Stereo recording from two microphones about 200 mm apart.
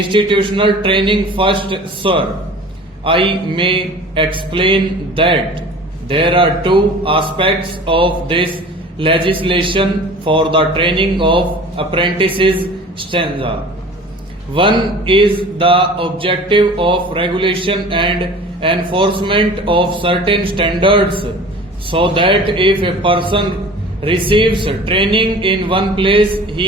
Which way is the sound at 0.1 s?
25° right (ahead or behind).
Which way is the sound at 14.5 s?
25° right (ahead or behind).